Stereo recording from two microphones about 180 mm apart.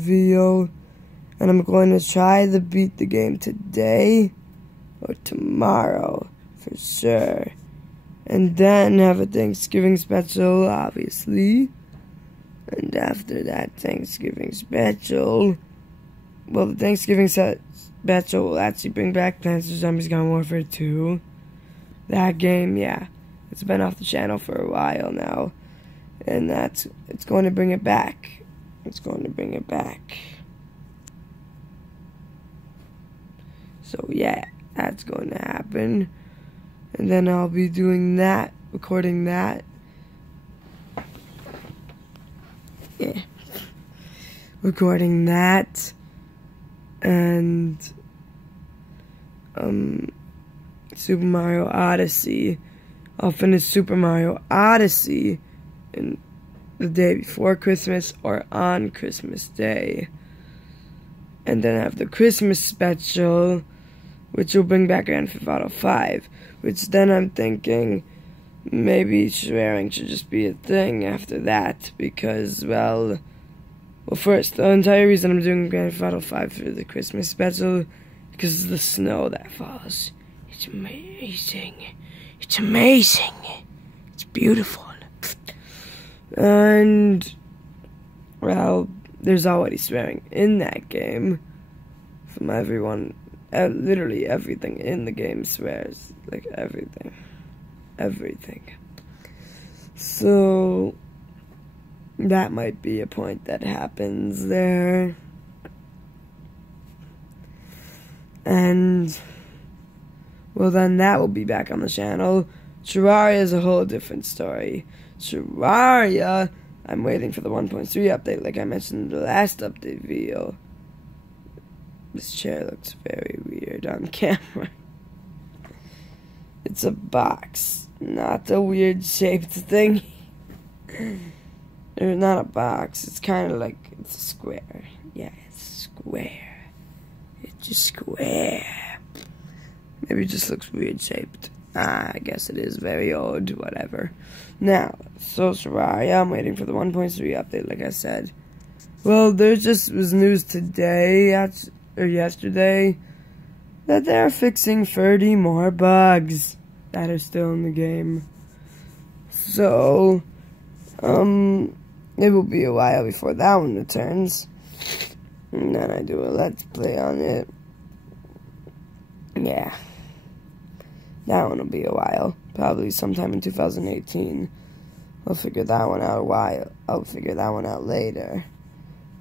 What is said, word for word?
video, and I'm going to try to beat the game today or tomorrow for sure, and then have a Thanksgiving special, obviously. And after that Thanksgiving special, well, the Thanksgiving special will actually bring back Plants vs Zombies Garden Warfare two. That game, yeah, it's been off the channel for a while now, and that's it's going to bring it back. It's going to bring it back. So yeah, that's going to happen, and then I'll be doing that, recording that. Yeah, recording that, and um, Super Mario Odyssey. I'll finish Super Mario Odyssey in the day before Christmas or on Christmas Day, and then have the Christmas special, which will bring back Grand Theft Auto five. Which then I'm thinking maybe swearing should just be a thing after that, because, well, well, first, the entire reason I'm doing Grand Theft Auto five for the Christmas special, because of the snow that falls. It's amazing. It's amazing. It's beautiful. And, well, there's already swearing in that game from everyone. Uh, literally everything in the game swears. Like, everything. Everything. So that might be a point that happens there. And, well, then that will be back on the channel. Terraria is a whole different story. Terraria, I'm waiting for the one point three update, like I mentioned in the last update video. This chair looks very weird on camera. It's a box, not a weird shaped thing. It's not a box, it's kind of like, it's a square. Yeah, it's a square. It's a square. Maybe it just looks weird shaped. Ah, I guess it is very old, whatever. Now, so Terraria, I'm waiting for the one point three update, like I said. Well, there just was news today, or yesterday, that they're fixing thirty more bugs that are still in the game. So, um, it will be a while before that one returns. And then I do a let's play on it. Yeah. That one will be a while. Probably sometime in two thousand eighteen. I'll figure that one out a while. I'll figure that one out later.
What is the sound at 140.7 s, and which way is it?
Speech, 15° left (ahead or behind).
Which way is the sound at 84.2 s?
15° left (ahead or behind).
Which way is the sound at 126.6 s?
5° left (ahead or behind).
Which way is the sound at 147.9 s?
20° left (ahead or behind).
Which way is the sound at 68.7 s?
5° left (ahead or behind).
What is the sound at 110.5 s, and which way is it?
Speech, 5° left (ahead or behind).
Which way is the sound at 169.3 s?
20° left (ahead or behind).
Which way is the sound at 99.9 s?
15° left (ahead or behind).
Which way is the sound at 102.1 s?
10° left (ahead or behind).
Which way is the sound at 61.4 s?
5° left (ahead or behind).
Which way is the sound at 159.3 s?
Centre (ahead or behind).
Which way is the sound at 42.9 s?
25° left (ahead or behind).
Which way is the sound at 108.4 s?
10° left (ahead or behind).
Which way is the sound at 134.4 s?
Centre (ahead or behind).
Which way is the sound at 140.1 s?
Centre (ahead or behind).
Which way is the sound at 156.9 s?
10° left (ahead or behind).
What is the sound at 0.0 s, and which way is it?
Speech, 15° left (ahead or behind).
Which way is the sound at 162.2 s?
20° left (ahead or behind).